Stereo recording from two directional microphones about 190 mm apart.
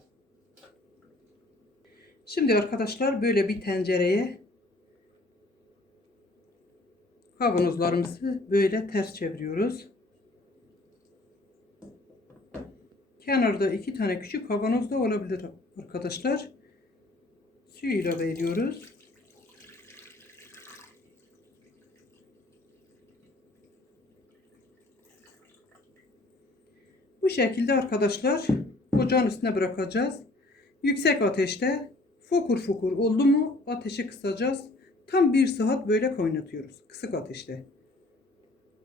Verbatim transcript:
Şimdi arkadaşlar böyle bir tencereye kavanozlarımızı böyle ters çeviriyoruz. Kenarda iki tane küçük kavanoz da olabilir arkadaşlar. Suyu ilave ediyoruz. Bu şekilde arkadaşlar ocağın üstüne bırakacağız. Yüksek ateşte fokur fokur oldu mu ateşi kısacağız. Tam bir saat böyle kaynatıyoruz. Kısık ateşte.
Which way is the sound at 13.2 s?
55° left (ahead or behind).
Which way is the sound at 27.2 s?
60° left (ahead or behind).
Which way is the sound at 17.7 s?
55° left (ahead or behind).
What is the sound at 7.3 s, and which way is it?
Speech, 55° left (ahead or behind).